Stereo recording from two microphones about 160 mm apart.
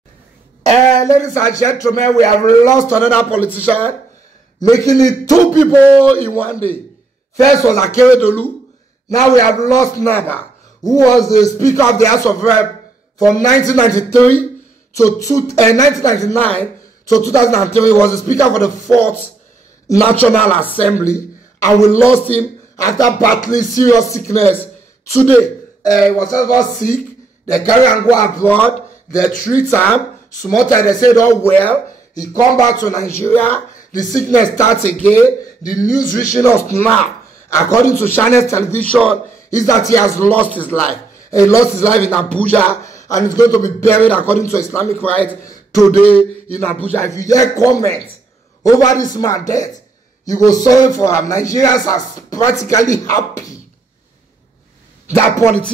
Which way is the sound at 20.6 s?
10° left (ahead or behind).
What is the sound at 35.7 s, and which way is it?
Speech, 25° left (ahead or behind).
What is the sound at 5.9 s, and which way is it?
A man's voice, 10° left (ahead or behind).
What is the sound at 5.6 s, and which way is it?
Speech, 10° right (ahead or behind).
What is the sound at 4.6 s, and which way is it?
A man's voice, 20° left (ahead or behind).